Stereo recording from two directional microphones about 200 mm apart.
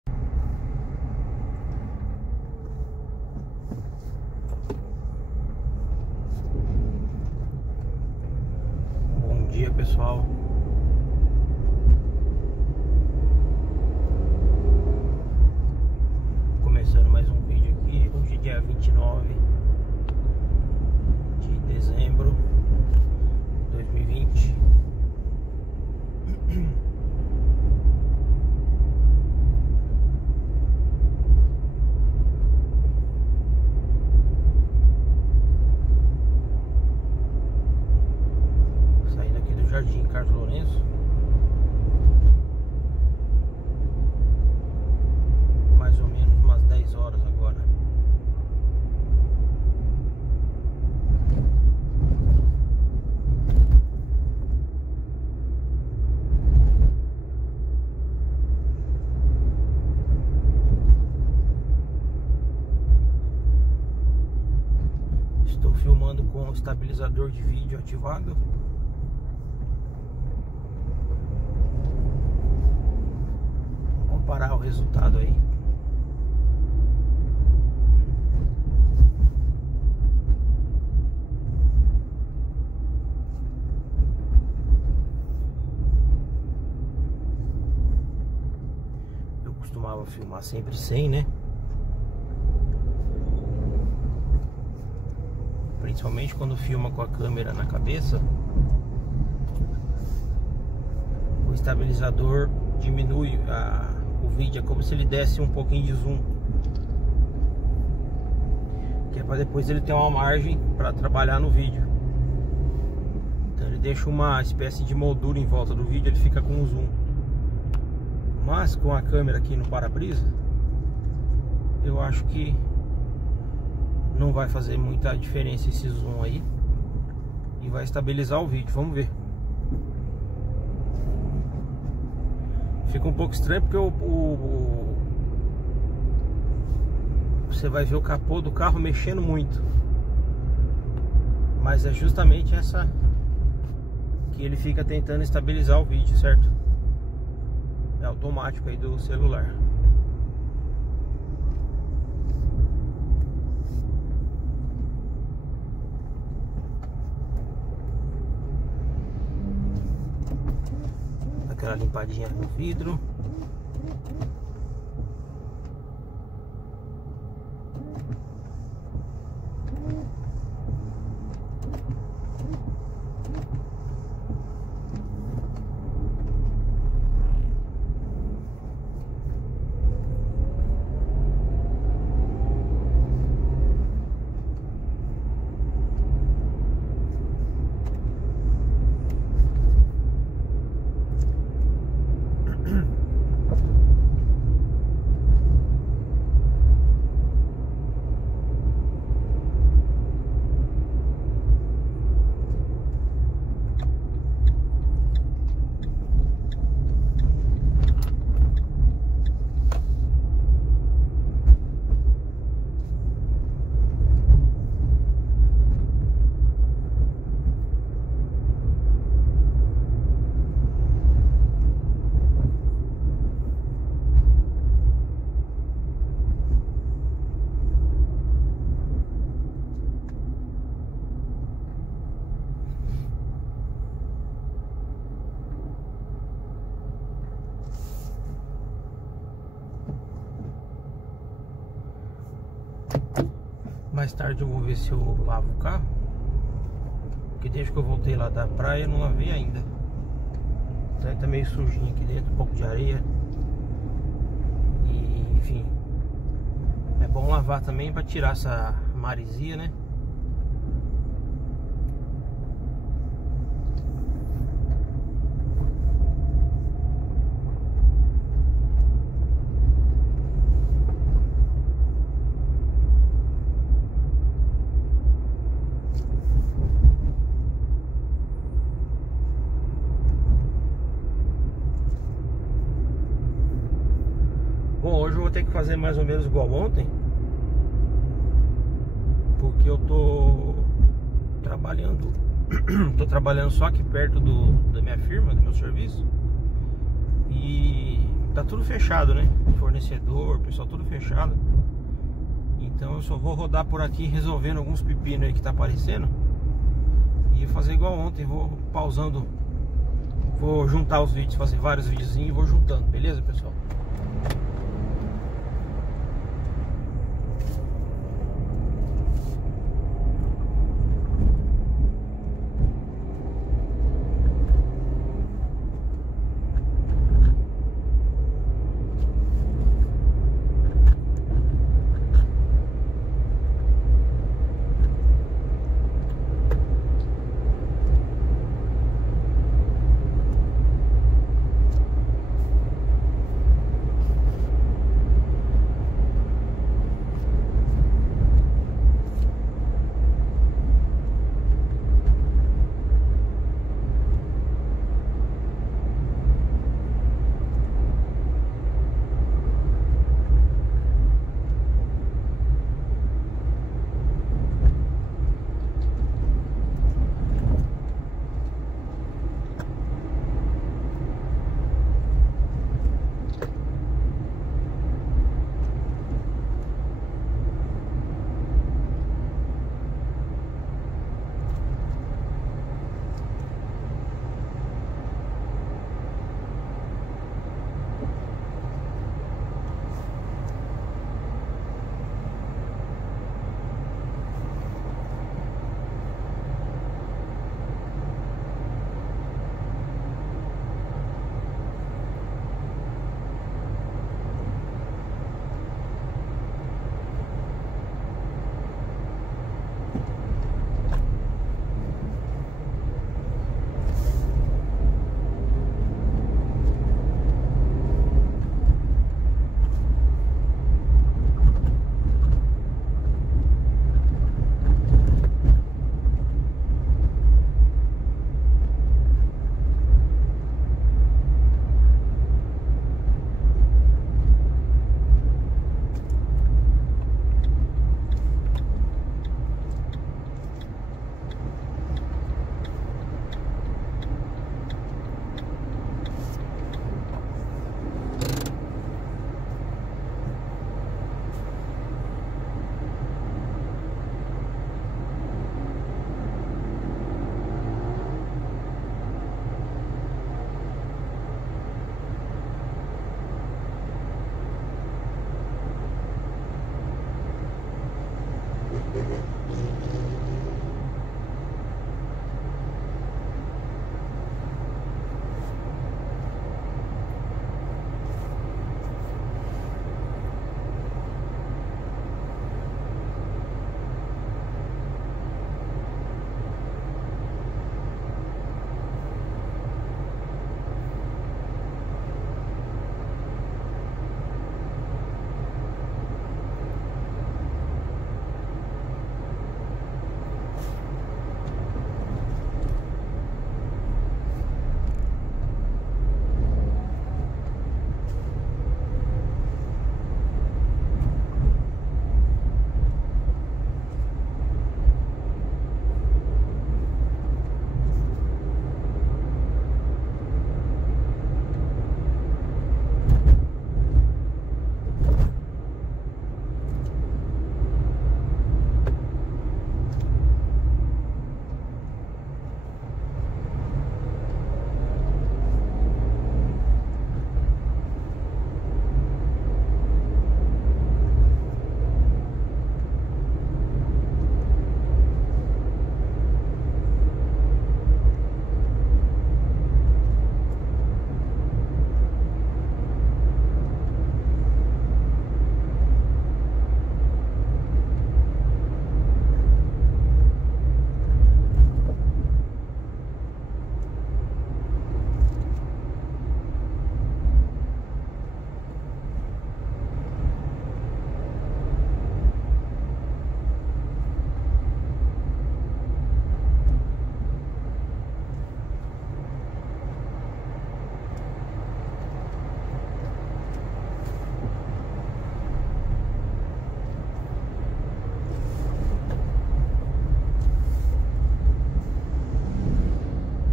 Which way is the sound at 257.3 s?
25° right (ahead or behind).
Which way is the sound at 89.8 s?
20° right (ahead or behind).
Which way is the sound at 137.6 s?
20° right (ahead or behind).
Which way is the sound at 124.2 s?
25° right (ahead or behind).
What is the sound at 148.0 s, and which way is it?
Speech, 20° right (ahead or behind).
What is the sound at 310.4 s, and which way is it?
Speech, 20° right (ahead or behind).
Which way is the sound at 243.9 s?
25° right (ahead or behind).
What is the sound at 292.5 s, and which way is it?
Speech, 30° right (ahead or behind).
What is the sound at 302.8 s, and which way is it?
Speech, 30° right (ahead or behind).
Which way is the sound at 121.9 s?
25° right (ahead or behind).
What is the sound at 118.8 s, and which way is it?
Speech, 20° right (ahead or behind).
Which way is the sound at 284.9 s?
20° right (ahead or behind).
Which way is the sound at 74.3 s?
20° right (ahead or behind).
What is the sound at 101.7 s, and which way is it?
Speech, 20° right (ahead or behind).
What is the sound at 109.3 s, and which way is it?
Speech, 25° right (ahead or behind).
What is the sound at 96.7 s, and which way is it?
Speech, 25° right (ahead or behind).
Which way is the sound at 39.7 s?
25° right (ahead or behind).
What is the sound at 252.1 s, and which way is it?
Speech, 20° right (ahead or behind).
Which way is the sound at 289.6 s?
25° right (ahead or behind).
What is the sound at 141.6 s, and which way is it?
Speech, 25° right (ahead or behind).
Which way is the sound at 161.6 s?
20° right (ahead or behind).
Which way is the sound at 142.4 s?
20° right (ahead or behind).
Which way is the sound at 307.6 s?
25° right (ahead or behind).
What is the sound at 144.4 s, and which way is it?
Speech, 15° right (ahead or behind).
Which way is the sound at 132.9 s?
25° right (ahead or behind).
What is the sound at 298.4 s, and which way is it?
Speech, 25° right (ahead or behind).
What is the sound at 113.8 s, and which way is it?
Speech, 20° right (ahead or behind).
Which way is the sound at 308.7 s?
25° right (ahead or behind).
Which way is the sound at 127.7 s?
25° right (ahead or behind).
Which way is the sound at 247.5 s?
25° right (ahead or behind).